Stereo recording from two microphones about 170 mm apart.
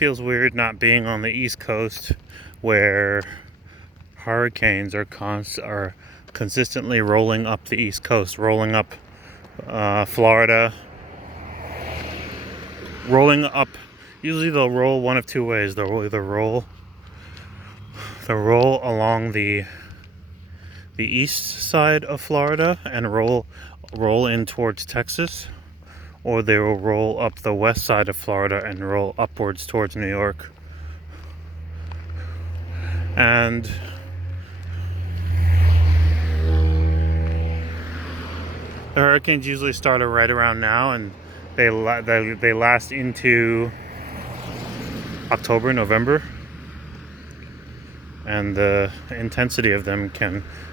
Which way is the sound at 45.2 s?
20° right (ahead or behind).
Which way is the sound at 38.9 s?
35° right (ahead or behind).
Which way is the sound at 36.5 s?
10° left (ahead or behind).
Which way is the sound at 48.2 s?
20° right (ahead or behind).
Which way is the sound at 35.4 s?
60° right (ahead or behind).